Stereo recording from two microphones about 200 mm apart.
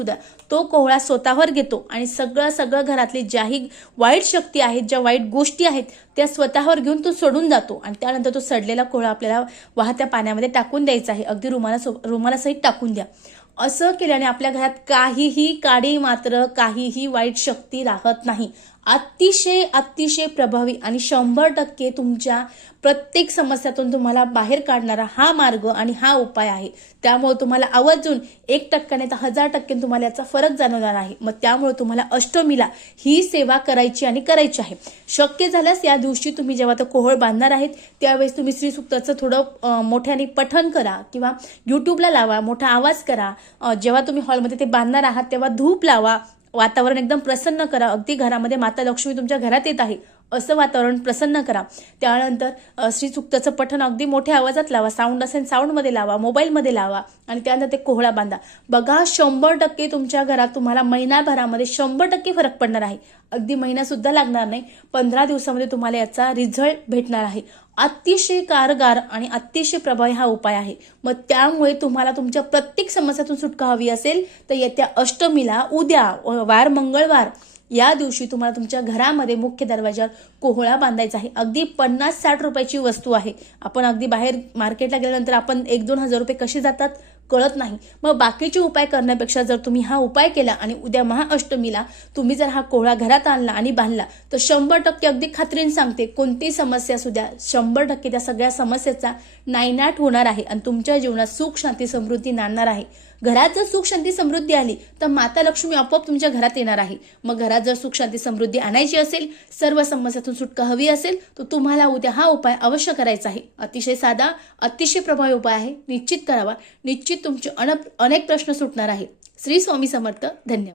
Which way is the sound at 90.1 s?
15° left (ahead or behind).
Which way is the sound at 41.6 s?
15° left (ahead or behind).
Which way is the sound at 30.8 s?
35° left (ahead or behind).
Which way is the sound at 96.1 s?
40° left (ahead or behind).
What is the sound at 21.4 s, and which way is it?
A woman's voice, 15° left (ahead or behind).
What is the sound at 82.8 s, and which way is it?
A woman's voice, 10° left (ahead or behind).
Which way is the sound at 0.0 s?
10° left (ahead or behind).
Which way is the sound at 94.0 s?
40° left (ahead or behind).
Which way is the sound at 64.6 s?
10° left (ahead or behind).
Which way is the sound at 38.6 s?
40° left (ahead or behind).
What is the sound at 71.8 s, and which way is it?
A woman's voice, 35° left (ahead or behind).